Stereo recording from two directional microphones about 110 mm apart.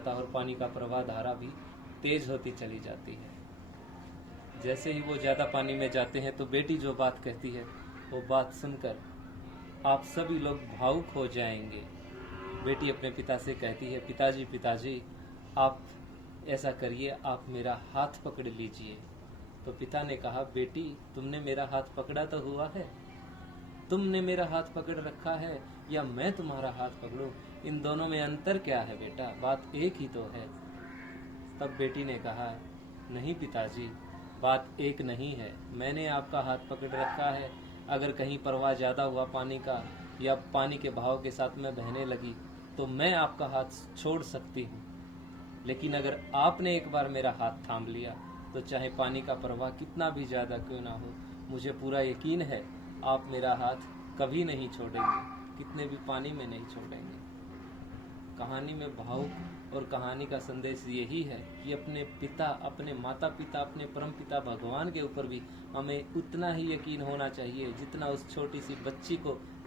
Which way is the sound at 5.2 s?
60° right (ahead or behind).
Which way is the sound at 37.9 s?
50° right (ahead or behind).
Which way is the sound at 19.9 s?
55° right (ahead or behind).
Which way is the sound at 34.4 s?
55° right (ahead or behind).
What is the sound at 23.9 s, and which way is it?
Speech, 55° right (ahead or behind).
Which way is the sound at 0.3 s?
60° right (ahead or behind).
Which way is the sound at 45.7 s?
50° right (ahead or behind).